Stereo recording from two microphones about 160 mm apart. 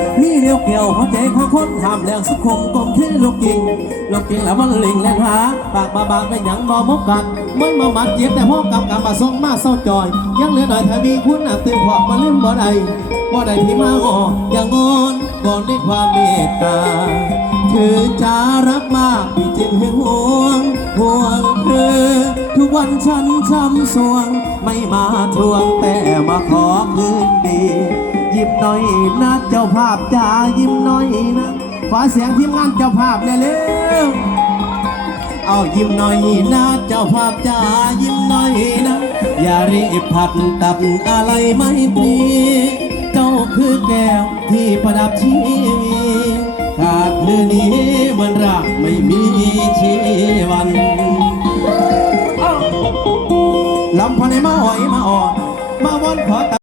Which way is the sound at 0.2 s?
15° left (ahead or behind).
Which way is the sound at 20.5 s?
15° left (ahead or behind).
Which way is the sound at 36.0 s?
15° left (ahead or behind).